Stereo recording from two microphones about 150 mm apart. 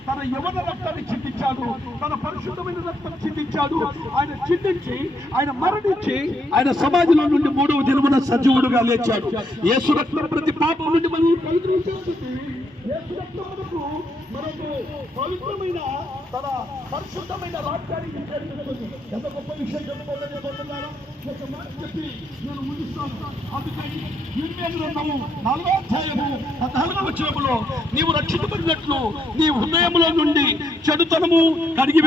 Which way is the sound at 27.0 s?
10° right (ahead or behind).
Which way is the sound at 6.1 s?
5° right (ahead or behind).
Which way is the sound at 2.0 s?
15° right (ahead or behind).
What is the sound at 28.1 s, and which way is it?
A man's voice, 30° right (ahead or behind).